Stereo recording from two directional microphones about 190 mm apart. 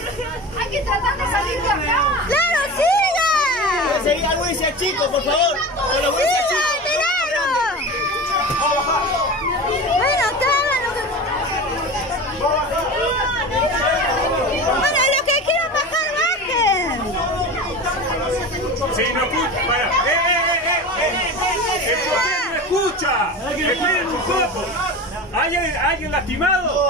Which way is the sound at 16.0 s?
70° left (ahead or behind).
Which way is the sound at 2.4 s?
10° left (ahead or behind).